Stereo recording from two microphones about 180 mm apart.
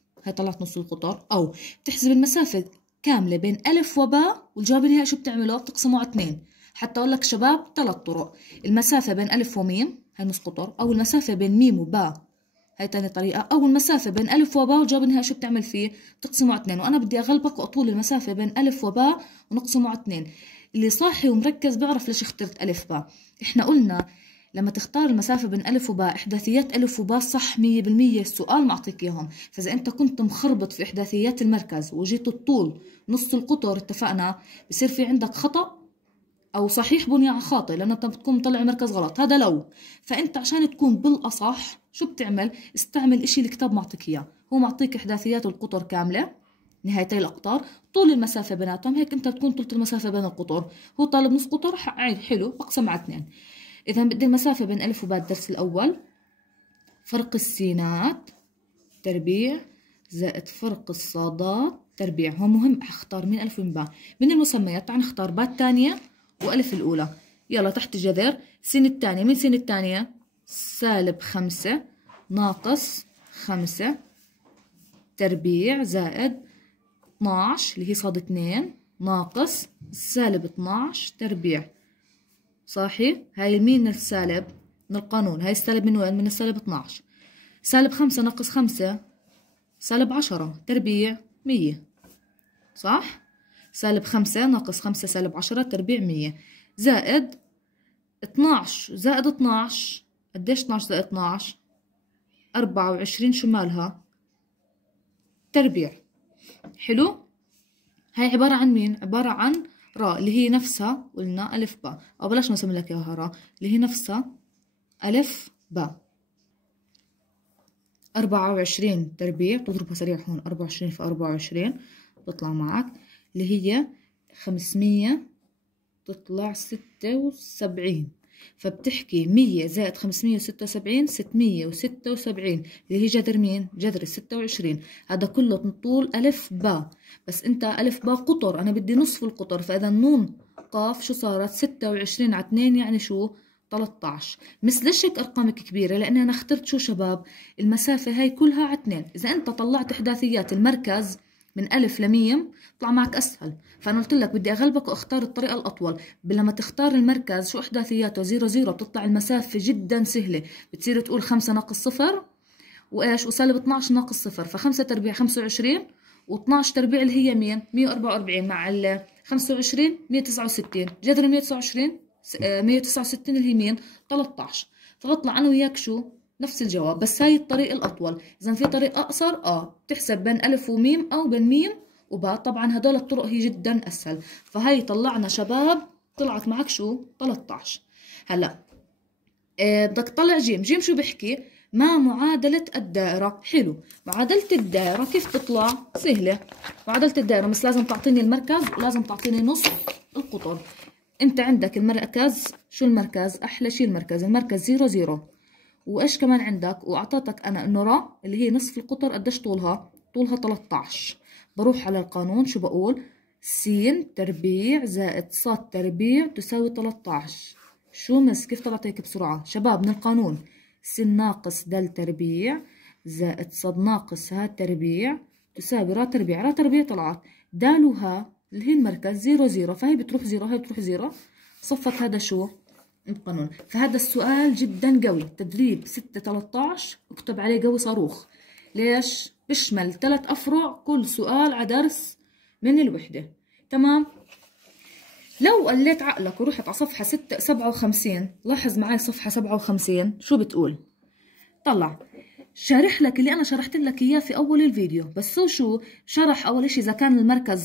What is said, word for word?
هاي طلعت نص القطر، أو بتحسب المسافة كاملة بين ألف وباء والجواب شو بتعمله؟ بتقسمه على اثنين. حتى أقول لك شباب ثلاث طرق، المسافة بين ألف وميم هاي نص قطر، أو المسافة بين ميم وباء هاي تاني طريقة، أو المسافة بين ألف وباء والجواب النهائي شو بتعمل فيه؟ بتقسمه على اثنين. وأنا بدي أغلبك وأطول المسافة بين ألف وباء ونقسمه على اثنين. اللي صاحي ومركز بيعرف ليش اخترت ألف باء. إحنا قلنا لما تختار المسافة بين ألف وباء إحداثيات ألف وباء صح مية بالمية، السؤال معطيك إياهم. فإذا أنت كنت مخربط في إحداثيات المركز وجيت الطول نص القطر اتفقنا بصير في عندك خطأ أو صحيح بني على خاطئ، لأنه أنت بتكون مطلع مركز غلط. هذا لو. فأنت عشان تكون بالأصح شو بتعمل؟ استعمل إشي الكتاب معطيك إياه. هو معطيك إحداثيات القطر كاملة نهايتي الأقطار، طول المسافة بيناتهم، هيك أنت بتكون طولة المسافة بين القطر. هو طالب نص قطر، عيد حلو، بقسم على اثنين. إذا بدي المسافة بين ألف وباء الدرس الأول فرق السينات تربيع زائد فرق الصادات تربيع. هو مهم أختار مين ألف ومين باء من المسميات. تعال نختار باء الثانية وألف الأولى. يلا تحت الجذر سين الثانية، مين سين الثانية؟ سالب خمسة ناقص خمسة تربيع زائد اثناعش اللي هي صاد اثنين ناقص سالب اثناعش تربيع. صحيح؟ هاي مين السالب؟ من القانون. هاي السالب من وين؟ من السالب اثناعش. سالب خمسة ناقص خمسة سالب عشرة تربيع مية. صح؟ سالب خمسة ناقص خمسة سالب عشرة تربيع مية زائد اثناعش زائد اثناعش. قديش اثناعش زائد اثناعش؟ أربعة وعشرين شمالها تربيع. حلو؟ هاي عبارة عن مين؟ عبارة عن راء اللي هي نفسها قلنا ألف باء، أو بلاش نسمي لك إياها راء اللي هي نفسها ألف باء. أربعة وعشرين تربيع تضربها سريع هون، أربعة وعشرين في أربعة وعشرين بتطلع معك اللي هي خمسمية، تطلع ستة وسبعين. فبتحكي مية زائد خمسمية وستة وسبعين ستمية وستة وسبعين اللي هي جذر مين؟ جذر الستة وعشرين. هذا كله من طول ألف باء، بس أنت ألف باء قطر، أنا بدي نصف القطر. فإذا نون قاف شو صارت؟ ستة وعشرين على اثنين يعني شو؟ ثلاثة عشر. مثل ليش هيك أرقامك كبيرة؟ لأني أنا اخترت شو شباب؟ المسافة هاي كلها على اثنين. إذا أنت طلعت إحداثيات المركز من ألف لميم طلع معك أسهل. فأنا قلت لك بدي أغلبك وأختار الطريقة الأطول. لما تختار المركز شو إحداثياته؟ زيرو زيرو، بتطلع المسافة جدا سهلة. بتصير تقول خمسة ناقص صفر وإيش؟ وسالب اثناعش ناقص صفر. فخمسة تربيع خمسة وعشرين واثناعش تربيع اللي هي مين؟ مية وأربعة وأربعين مع ال خمسة وعشرين مية وتسعة وستين. جذر مية وتسعة وعشرين مية وتسعة وستين اللي هي مين؟ ثلاثة عشر. فبطلع أنا وياك شو؟ نفس الجواب، بس هاي الطريق الأطول. إذا في طريق أقصر آه بتحسب بين ألف وميم أو بين ميم وباء. طبعا هدول الطرق هي جدا أسهل. فهاي طلعنا شباب طلعت معك شو؟ ثلاثة عشر. هلا آه بدك تطلع جيم. جيم شو بحكي؟ ما معادلة الدائرة. حلو، معادلة الدائرة كيف تطلع؟ سهلة. معادلة الدائرة بس لازم تعطيني المركز ولازم تعطيني نص القطر. أنت عندك المركز، شو المركز؟ أحلى شيء المركز، المركز زيرو زيرو. وإيش كمان عندك؟ وأعطيتك أنا إنه راء اللي هي نصف القطر قديش طولها؟ طولها ثلاثة عشر. بروح على القانون شو بقول؟ س تربيع زائد ص تربيع تساوي ثلاثة عشر. شو مس؟ كيف طلعت هيك بسرعة؟ شباب من القانون س ناقص د تربيع زائد ص ناقص ه تربيع تساوي ر تربيع. ر تربيع طلعت د وها اللي هي المركز زيرو زيرو، فهي بتروح زيرو هي بتروح زيرو، صفت هذا شو؟ القانون. فهذا السؤال جدا قوي، تدريب ستة ثلاثة عشر اكتب عليه قوي صاروخ. ليش؟ بيشمل ثلاث أفرع، كل سؤال على درس من الوحدة. تمام؟ لو قليت عقلك ورحت على صفحة ستة سبعة وخمسين، لاحظ معي صفحة سبعة وخمسين شو بتقول؟ طلع شارح لك اللي أنا شرحت لك إياه في أول الفيديو، بس هو شو؟ شرح أول إشي إذا كان المركز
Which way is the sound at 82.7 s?
50° left (ahead or behind).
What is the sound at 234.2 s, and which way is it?
Speech, 65° left (ahead or behind).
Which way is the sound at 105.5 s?
50° left (ahead or behind).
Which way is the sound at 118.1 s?
55° left (ahead or behind).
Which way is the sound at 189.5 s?
55° left (ahead or behind).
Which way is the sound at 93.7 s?
50° left (ahead or behind).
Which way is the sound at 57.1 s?
55° left (ahead or behind).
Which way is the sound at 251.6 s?
50° left (ahead or behind).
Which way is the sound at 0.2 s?
60° left (ahead or behind).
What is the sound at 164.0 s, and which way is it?
Speech, 60° left (ahead or behind).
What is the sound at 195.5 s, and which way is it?
Speech, 35° left (ahead or behind).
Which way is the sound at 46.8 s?
55° left (ahead or behind).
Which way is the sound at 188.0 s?
55° left (ahead or behind).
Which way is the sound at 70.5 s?
50° left (ahead or behind).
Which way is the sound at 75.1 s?
50° left (ahead or behind).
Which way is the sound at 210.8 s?
65° left (ahead or behind).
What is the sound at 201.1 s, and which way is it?
Speech, 55° left (ahead or behind).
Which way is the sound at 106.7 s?
50° left (ahead or behind).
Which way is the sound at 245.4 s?
65° left (ahead or behind).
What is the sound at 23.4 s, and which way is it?
Speech, 55° left (ahead or behind).